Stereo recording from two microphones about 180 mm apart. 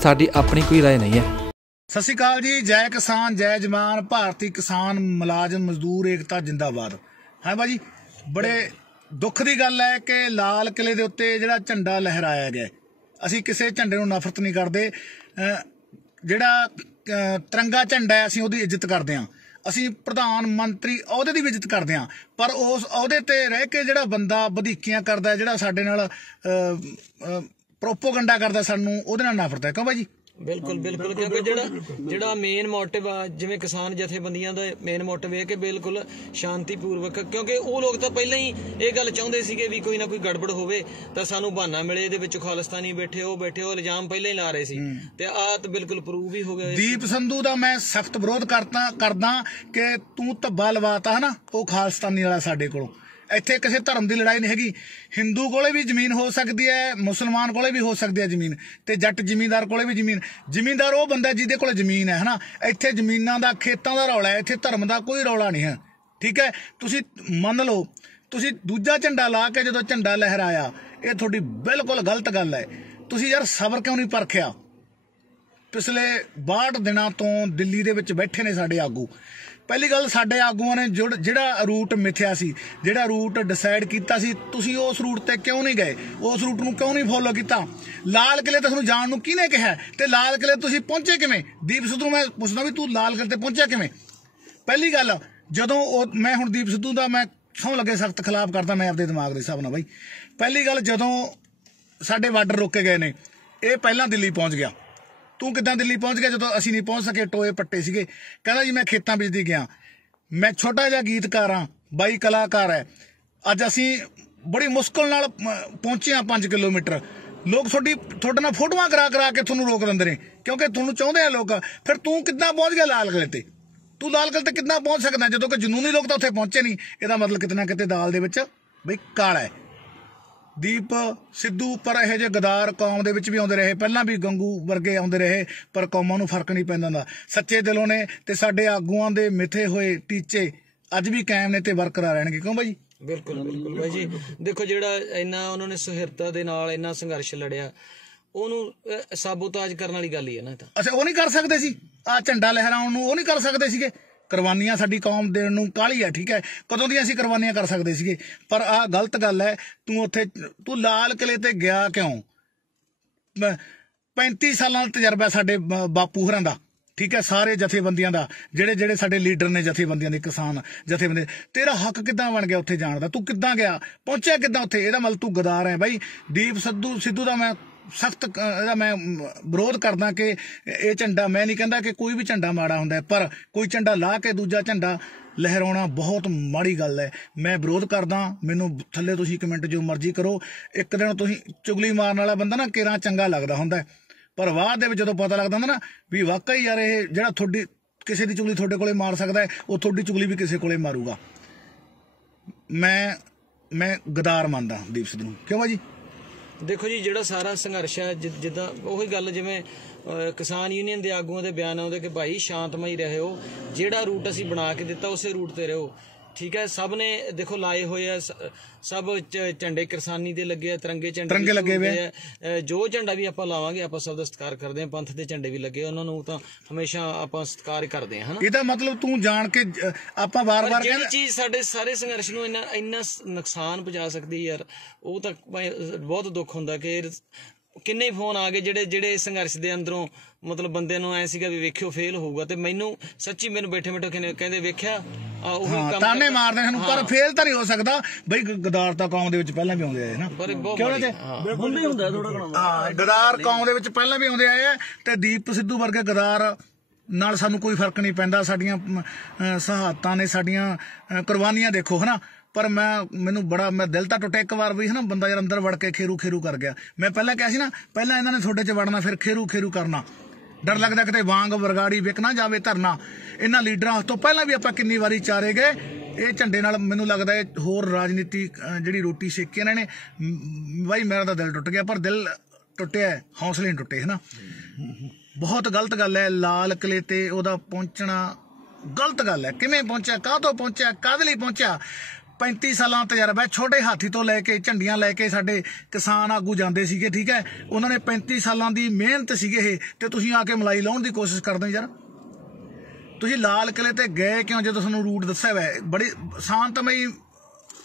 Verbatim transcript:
साडी अपनी कोई राय नहीं है। सत श्री अकाल जी, जय किसान जय जवान, भारतीय किसान मुलाजम मजदूर एकता जिंदाबाद। हाँ भाजी, बड़े दुख की गल है कि लाल किले के उत्ते जिहड़ा झंडा लहराया गया, असीं किसी झंडे नूं नफरत नहीं करते। जिहड़ा तिरंगा झंडा है असीं उहदी इज्जत करते हैं, असीं प्रधान मंत्री अहुदे दी भी इज्जत करते हैं, पर उस अहुदे ते रह के जिहड़ा बंदा वधीकियां करदा, जिहड़ा साडे नाल प्रोपोगंडा करदा, सानूं उहदे नाल नफरत है। क्यों भाई जी? बिल्कुल बिल्कुल, क्योंकि जिहड़ा जिहड़ा मेन मोटिव आ जिवें किसान जथेबंदियां दा मेन मोटिव है कि बिल्कुल शांतिपूर्वक, क्योंकि वो लोग तो पहले ही ये गल चाहुंदे सीगे भी कोई ना कोई गड़बड़ होवे तां सानूं बहाना मिले, इहदे विच खालिस्तानी बैठे हो बैठे हो इल्जाम पहले ही ला रहे सी, ते आ तां बिल्कुल प्रूव ही हो गया। दीप संधू दा मैं सख्त विरोध करता करदा कि तूं धब्बा लवाता है ना, वो खालिस्तानी वाला साडे कोलों इत्थे किसी धर्म की लड़ाई नहीं हैगी। हिंदू कोले भी जमीन हो सकती है, मुसलमान कोले भी हो सकती है जमीन, ते जट जमींदार कोले भी जमीन। जमींदार वो बंदा जिहदे कोले जमीन है ना, इत्थे जमीनां दा खेतां दा रौला है, इत्थे धर्म का कोई रौला नहीं है। ठीक है, तुसीं मन लो, तुसीं दूजा झंडा ला के जदों झंडा लहराया, ये तुहाडी बिल्कुल गलत गल है। तुसीं यार सबर क्यों नहीं परखिया? पिछले बाहठ दिनों तो दिल्ली दे विच बैठे ने साडे आगू। पहली गल, साडे आगूआं ने जुड़ जिहड़ा रूट मिथ्या सी, जिहड़ा रूट डिसाइड कीता सी, तुसीं उस रूट ते क्यों नहीं गए? उस रूट नूं क्यों नहीं फॉलो कीता? लाल किले तुहानूं जाण नूं किहने कहा, ते लाल किले तुसीं पहुंचे किवें? दीप सिद्धू मैं पुछदा भी तूं लाल किले ते पहुंचिया किवें? पहली गल, जदों मैं हुण दीप सिद्धू दा मैं सौं लगे सख्त खिलाफ करदा, मैं आपदे दिमाग दे हिसाब नाल। बई पहली गल, जदों साडे बार्डर रोके गए ने, ये पहलां दिल्ली पहुंच गया। तू किद्दां दिल्ली पहुंच गया जदों असीं नहीं पहुंच सके? टोए पट्टे सीगे। कहंदा जी मैं खेतां बिजदी गया, मैं छोटा जिहा गीतकार हाँ, बाई कलाकार है। अज असीं बड़ी मुश्किल नाल पहुंचे हाँ पांच किलोमीटर। लोग थोड़ी थोड़े नाल फोटोआं करा करा के तुहानूं रोक दिंदे ने, क्योंकि तुहानूं चाहुंदे आ लोग। फिर तू किद्दां पहुंच गया लाल किले ते? तू लाल किले ते किद्दां पहुंच सकदा जदों कि जनूनी लोग तां उत्थे पहुंचे नहीं? इहदा मतलब किते ना किते दाल दे विच बई काला है। दीप सिद्धू पर यह जे गदार कौम दे विच भी आउंदे रहे, पहलां भी गंगू वर्गे आउंदे रहे, पर कौमां नूं फर्क नहीं पैंदा हुंदा। सच्चे दिलों ने ते साडे आगूआं दे मिथे होए टीचे अज भी कायम ने ते बरकरार रहणगे। क्यों भाई? बिल्कुल बिल्कुल भाई जी, देखो जिहड़ा इन्ना उन्होंने सुहिरता दे नाल इन्ना संघर्ष लड़िया, ਉਹਨੂੰ ਸਾਬੋਤਾਜ ਕਰਨ ਵਾਲੀ ਗੱਲ ਹੀ ਹੈ ਨਾ। ਤਾਂ ਅੱਛਾ, ਉਹ ਨਹੀਂ ਕਰ ਸਕਦੇ ਸੀ ਆ ਝੰਡਾ ਲਹਿਰਾਉਣ ਨੂੰ? ਉਹ ਨਹੀਂ ਕਰ ਸਕਦੇ ਸੀਗੇ? ਕੁਰਬਾਨੀਆਂ ਸਾਡੀ ਕੌਮ ਦੇਣ ਨੂੰ ਕਾਹਲੀ ਹੈ, ਠੀਕ ਹੈ, ਕਦੋਂ ਦੀਆਂ ਅਸੀਂ ਕੁਰਬਾਨੀਆਂ ਕਰ ਸਕਦੇ ਸੀਗੇ। ਪਰ ਆਹ ਗਲਤ ਗੱਲ ਹੈ। ਤੂੰ ਉੱਥੇ ਤੂੰ ਲਾਲ ਕਿਲੇ ਤੇ ਗਿਆ ਕਿਉਂ? पैंती साल तजर्बा साडे बापू होरां दा, ठीक है, सारे जथेबंदियां दा, जेड़े जेड़े साडे लीडर ने जथेबंदियां दे, किसान जथेबंदी, तेरा हक किद्दां बन गया उत्थे जाण दा? तू किद्दां गया, पहुंचिया किद्दां उत्थे? इहदा मतलब तू गदार है बई। दीप सिद्धू सिद्धू दा मैं सख्त मैं विरोध करदा कि ये झंडा, मैं नहीं कहता कि कोई भी झंडा माड़ा हुंदा है, पर कोई झंडा ला के दूजा झंडा लहराउणा बहुत माड़ी गल है। मैं विरोध करदा, मैनू थल्ले तुसीं कमेंट जो मर्जी करो। एक दिन तुसीं चुगली मारन वाला बंदा ना किरां चंगा लगदा हुंदा है, पर बाद दे विच जदों पता लगदा ना भी वाकई यार ये जिहड़ा थोड़ी किसी दी चुगली थोड़े कोले मार सकदा है, वो थोड़ी चुगली भी किसी कोले मारूगा। मैं मैं गदार मानदा दीप सिद्धू नूं। क्यों जी? देखो जी, जिहड़ा सारा संघर्ष है, जिद्दां ओही गल जिवें किसान यूनियन के आगुआं दे बयान आउंदे कि भाई शांतमई रहो, जिहड़ा रूट असीं बना के दिता उसे रूट ते रहो, ठीक है। सब ने देखो लाए हुए है, सब झंडे किसानी दे लगे, तिरंगे झंडे लगे हुए है। जो झंडा भी आपां लावांगे आपां सब दा सत्कार करदे हां, पंथ दे झंडे भी लगे, उन्हां नूं तां हमेशा आपां सत्कार करदे हां। इहदा मतलब तू जान के आपां बार-बार जिहड़ी चीज़ साडे सारे संघर्ष नूं इन्ना इन्ना नुकसान पहुंचा सकदी यार, वो तां बहुत दुख हुंदा कि किन्ने फोन आ गए जेडे जेडे संघर्ष के अंदरों मतलब बंदे नूं ऐ सीगा भी वेखियो फेल होऊगा, ते मैनू सच्ची मैनू बैठे बैठे कहंदे वेख्या ताने मारदे हन, पर फेल तां नहीं हो सकदा बई। गदार तां कौम दे विच पहलां भी आउंदे आए ना, क्यों जे बिल्कुल नहीं हुंदा थोड़ा घणा। हां, गदार कौम दे विच पहलां भी आउंदे आए आ, ते दीप सिद्धू वर्गे गदार नाल सानू कोई फर्क नहीं पैंदा। साडियां शहादतां ने, साडियां कुर्बानियां देखो है ना, पर मैं मैनू बड़ा मैं दिल तां टुटे एक बार भी है ना, बंदा यार अंदर वड़ के खेरू खेरू कर गया। मैं पहले कहा सी ना, पहले इन्होंने थोड़े च वड़ना, फिर खेरू खेरू करना, डर लगता किते वांग बरगाड़ी विक ना जावे धरना। इन्हां लीडरां तो पहला भी आपां किन्नी वारी चारे गए, ये झंडे नाल मैनू लगदा है होर राजनीति जिहड़ी रोटी सेकी इन्हां ने। भाई मेरा तां दिल टुट गया, पर दिल टुटिया हौसले नहीं टुटे है ना। बहुत गलत गल है लाल किले ते ओहदा पहुंचना, गलत गल है। किवें पहुंचा, काहतों पहुंचा, काहदे लई पहुंचा? पैंती साल तजर्बा, छोटे हाथी तो लैके झंडियां लैके साडे किसान आगू जाते सीगे, ठीक है। उन्होंने पैंती सालों की मेहनत सीगे ये, ते तुसीं आके मलाई लाउण दी कोशिश करदे यार। तुसीं लाल किले ते गए क्यों जो तुहानूं रूट दस्सिआ होया? बड़ी शांतमई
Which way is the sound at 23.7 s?
5° left (ahead or behind).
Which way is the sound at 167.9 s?
5° left (ahead or behind).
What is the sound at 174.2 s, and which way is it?
Speech, 5° left (ahead or behind).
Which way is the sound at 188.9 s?
45° left (ahead or behind).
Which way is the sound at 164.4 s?
10° left (ahead or behind).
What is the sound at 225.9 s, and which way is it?
Speech, 30° right (ahead or behind).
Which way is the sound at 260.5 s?
10° left (ahead or behind).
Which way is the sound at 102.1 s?
10° left (ahead or behind).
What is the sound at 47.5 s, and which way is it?
A man's voice, 5° left (ahead or behind).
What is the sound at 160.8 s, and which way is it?
Speech, 50° left (ahead or behind).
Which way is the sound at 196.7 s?
5° left (ahead or behind).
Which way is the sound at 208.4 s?
25° right (ahead or behind).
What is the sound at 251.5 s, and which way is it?
Speech, centre (ahead or behind).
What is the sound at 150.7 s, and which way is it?
A man's voice, 10° left (ahead or behind).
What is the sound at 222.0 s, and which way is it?
Speech, 30° right (ahead or behind).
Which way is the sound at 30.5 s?
25° right (ahead or behind).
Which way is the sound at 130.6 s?
Centre (ahead or behind).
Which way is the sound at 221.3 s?
10° left (ahead or behind).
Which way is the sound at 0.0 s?
Centre (ahead or behind).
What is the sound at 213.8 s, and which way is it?
Speech, 25° right (ahead or behind).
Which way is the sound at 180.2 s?
5° left (ahead or behind).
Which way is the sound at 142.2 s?
5° left (ahead or behind).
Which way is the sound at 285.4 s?
10° left (ahead or behind).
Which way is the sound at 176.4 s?
45° left (ahead or behind).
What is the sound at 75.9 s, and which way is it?
A man's voice, 5° left (ahead or behind).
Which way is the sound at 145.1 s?
30° right (ahead or behind).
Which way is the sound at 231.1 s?
30° right (ahead or behind).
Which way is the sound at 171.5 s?
5° left (ahead or behind).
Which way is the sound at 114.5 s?
5° left (ahead or behind).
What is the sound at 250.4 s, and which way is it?
Speech, 30° right (ahead or behind).